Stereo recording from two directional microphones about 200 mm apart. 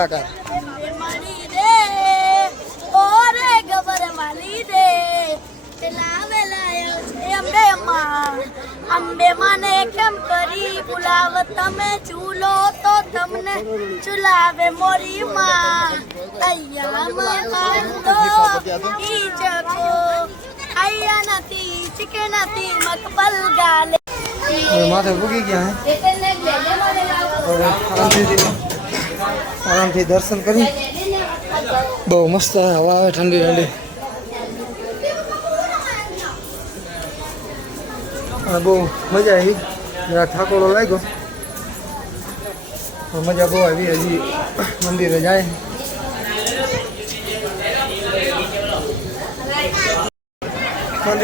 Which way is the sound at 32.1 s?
20° right (ahead or behind).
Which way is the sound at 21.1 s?
15° right (ahead or behind).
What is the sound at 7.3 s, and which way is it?
Speech, centre (ahead or behind).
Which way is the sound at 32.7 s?
35° right (ahead or behind).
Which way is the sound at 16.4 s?
20° left (ahead or behind).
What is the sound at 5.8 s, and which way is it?
A child's voice, 55° left (ahead or behind).